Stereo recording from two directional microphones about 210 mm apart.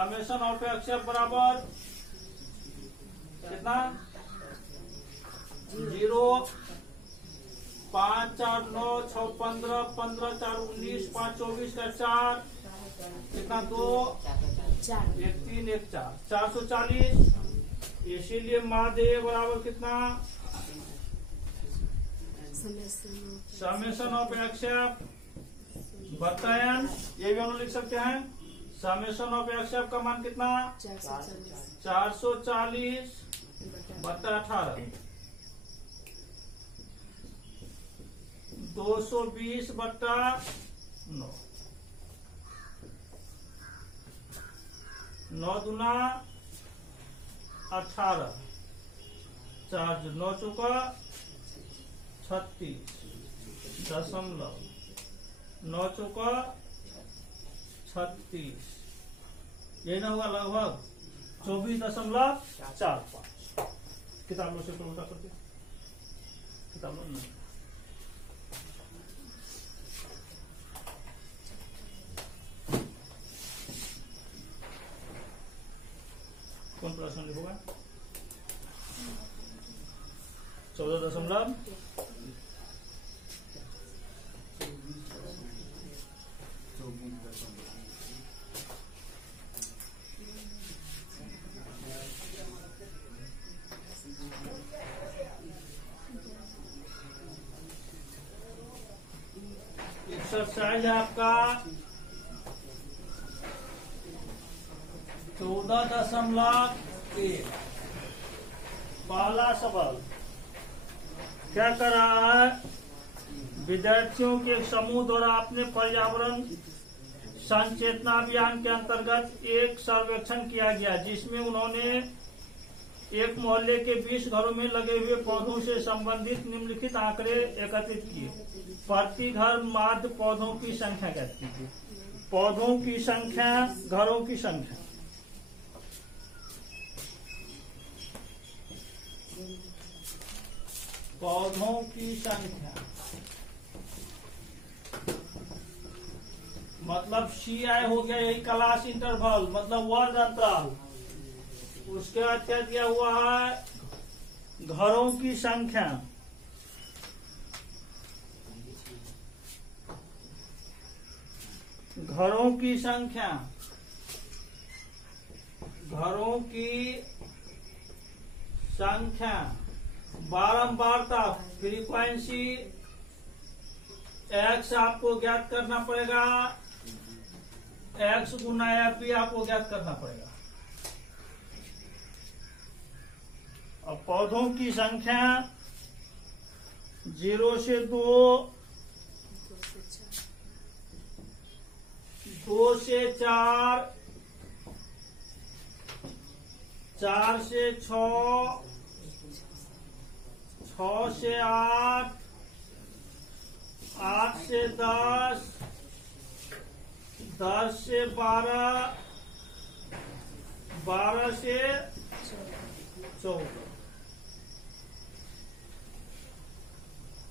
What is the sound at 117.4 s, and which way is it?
A man's voice, 20° right (ahead or behind).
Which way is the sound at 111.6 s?
15° right (ahead or behind).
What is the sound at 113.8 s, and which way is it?
Speech, 15° right (ahead or behind).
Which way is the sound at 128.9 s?
20° right (ahead or behind).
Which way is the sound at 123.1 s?
20° right (ahead or behind).